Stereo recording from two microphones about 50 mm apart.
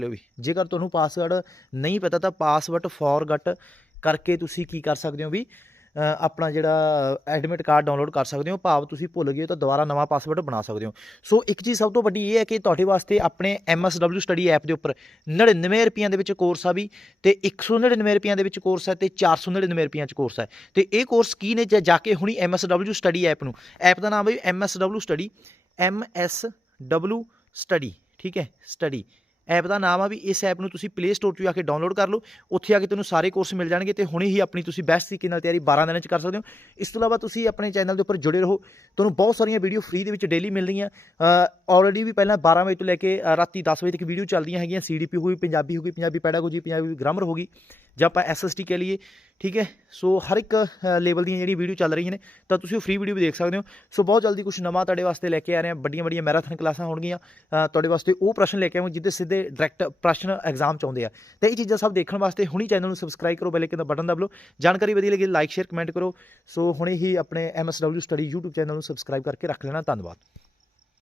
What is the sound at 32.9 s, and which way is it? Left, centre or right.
Speech, centre.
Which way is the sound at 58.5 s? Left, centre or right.
Left.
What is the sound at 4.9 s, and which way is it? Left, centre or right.
Speech, left.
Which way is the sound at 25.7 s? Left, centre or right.
Right.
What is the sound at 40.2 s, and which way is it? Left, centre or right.
Speech, left.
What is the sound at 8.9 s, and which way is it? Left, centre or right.
Speech, left.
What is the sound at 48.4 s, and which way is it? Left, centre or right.
Speech, left.